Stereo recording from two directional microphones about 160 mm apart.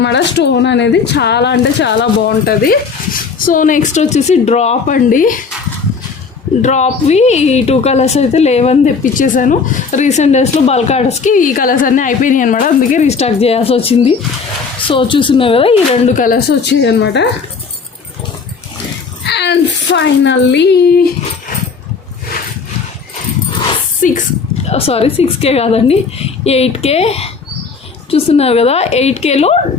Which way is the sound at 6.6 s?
45° left (ahead or behind).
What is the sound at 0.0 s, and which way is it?
A woman's voice, 90° left.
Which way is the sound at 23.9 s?
55° left (ahead or behind).